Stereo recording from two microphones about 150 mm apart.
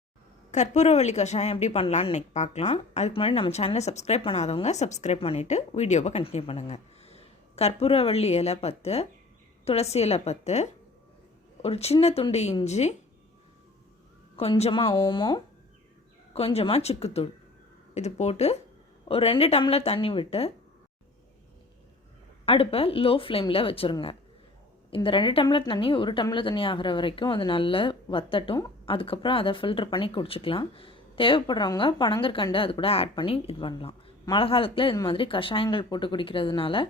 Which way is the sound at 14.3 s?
40° left (ahead or behind).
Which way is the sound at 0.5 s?
50° left (ahead or behind).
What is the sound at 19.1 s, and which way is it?
A woman's voice, 40° left (ahead or behind).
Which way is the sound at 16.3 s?
40° left (ahead or behind).